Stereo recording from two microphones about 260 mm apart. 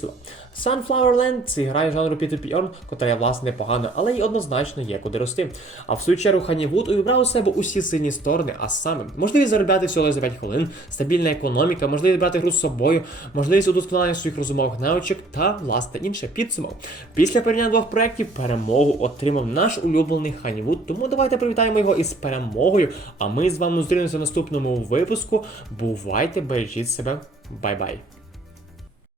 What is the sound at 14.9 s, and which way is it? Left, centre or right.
Speech, left.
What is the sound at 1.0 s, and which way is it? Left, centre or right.
Speech, centre.